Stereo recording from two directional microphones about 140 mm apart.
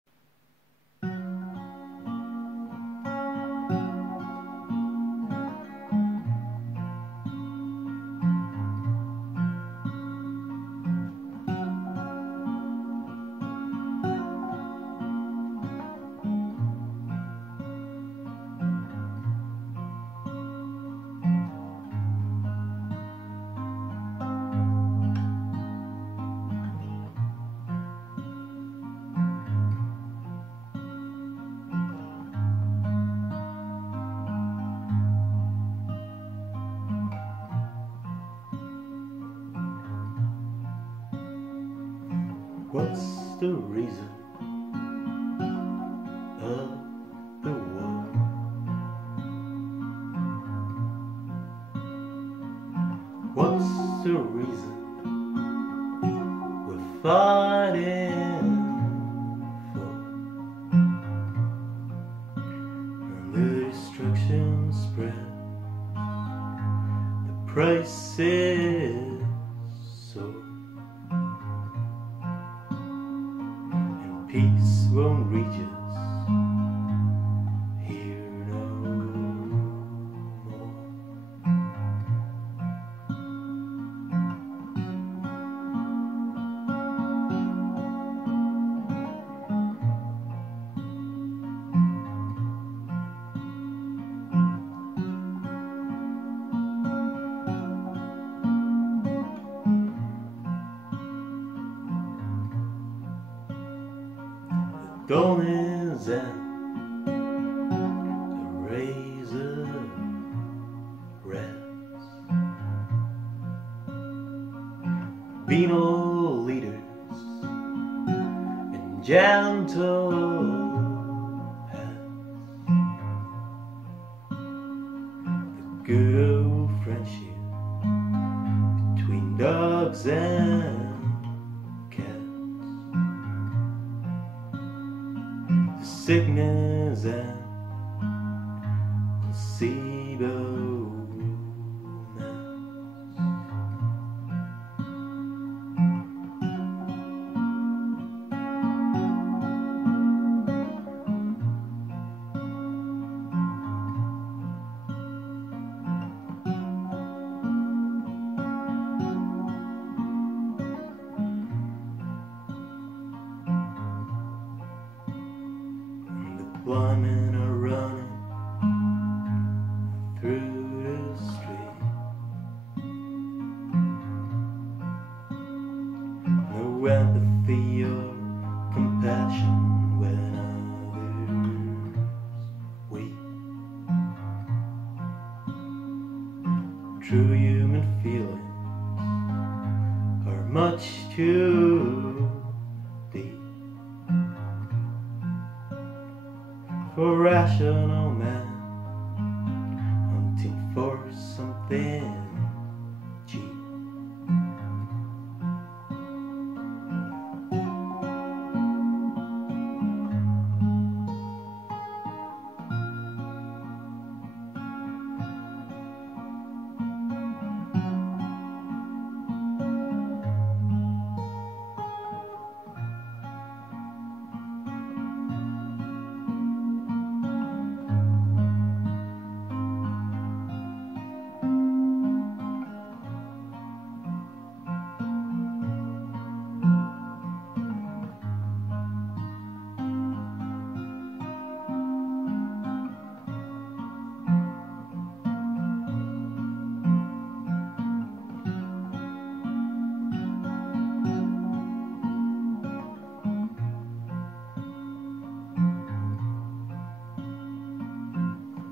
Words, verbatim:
What's the reason of the war? What's the reason we're fighting for? And the destruction spread, the price is so. Peace won't reach us here no more. Dawn is at the razor rest. Venal leaders and gentle hands. The good old friendship between dogs and sickness and placebo blind men are running through the street. No empathy or compassion when others weep. True human feelings are much too deep for rational man hunting for something cheap.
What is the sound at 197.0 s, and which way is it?
Music, centre (ahead or behind).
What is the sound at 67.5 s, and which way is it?
Music, centre (ahead or behind).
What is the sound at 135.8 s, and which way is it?
Music, centre (ahead or behind).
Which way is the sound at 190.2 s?
Centre (ahead or behind).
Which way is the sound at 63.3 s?
Centre (ahead or behind).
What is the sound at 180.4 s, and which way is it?
Music, 20° left (ahead or behind).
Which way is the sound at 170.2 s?
Centre (ahead or behind).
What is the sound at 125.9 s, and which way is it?
Music, centre (ahead or behind).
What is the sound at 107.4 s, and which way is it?
Music, 25° left (ahead or behind).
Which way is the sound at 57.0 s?
Centre (ahead or behind).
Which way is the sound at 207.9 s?
30° left (ahead or behind).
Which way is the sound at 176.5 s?
Centre (ahead or behind).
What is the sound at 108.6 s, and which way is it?
Music, centre (ahead or behind).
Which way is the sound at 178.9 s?
Centre (ahead or behind).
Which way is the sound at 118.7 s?
Centre (ahead or behind).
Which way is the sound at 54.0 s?
Centre (ahead or behind).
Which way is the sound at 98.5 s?
30° left (ahead or behind).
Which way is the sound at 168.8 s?
25° left (ahead or behind).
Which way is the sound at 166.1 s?
Centre (ahead or behind).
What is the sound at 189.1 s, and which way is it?
Music, 20° left (ahead or behind).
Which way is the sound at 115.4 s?
Centre (ahead or behind).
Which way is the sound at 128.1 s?
20° left (ahead or behind).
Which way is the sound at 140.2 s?
Centre (ahead or behind).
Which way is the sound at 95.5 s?
25° left (ahead or behind).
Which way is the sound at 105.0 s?
Centre (ahead or behind).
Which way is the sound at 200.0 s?
Centre (ahead or behind).